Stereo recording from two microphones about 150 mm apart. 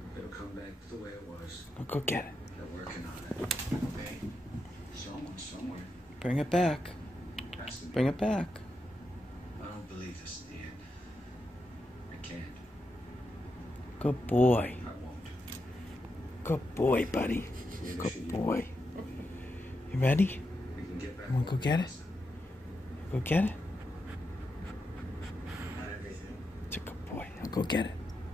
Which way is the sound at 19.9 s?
15° left (ahead or behind).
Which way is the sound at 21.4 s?
30° left (ahead or behind).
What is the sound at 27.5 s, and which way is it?
Speech, 30° left (ahead or behind).